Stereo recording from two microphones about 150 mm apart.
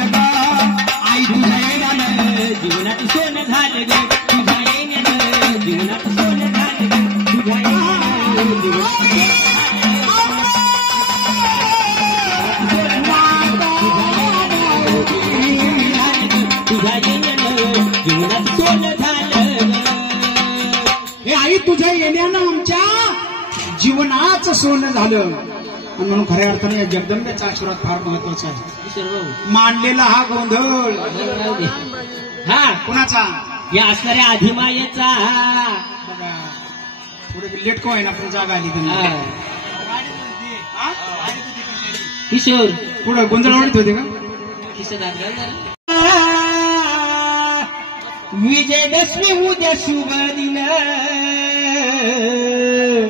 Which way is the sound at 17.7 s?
40° right (ahead or behind).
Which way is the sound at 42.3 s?
40° right (ahead or behind).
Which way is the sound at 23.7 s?
40° right (ahead or behind).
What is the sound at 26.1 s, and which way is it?
A man's voice, 40° right (ahead or behind).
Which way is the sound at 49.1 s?
30° right (ahead or behind).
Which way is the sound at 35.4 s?
30° right (ahead or behind).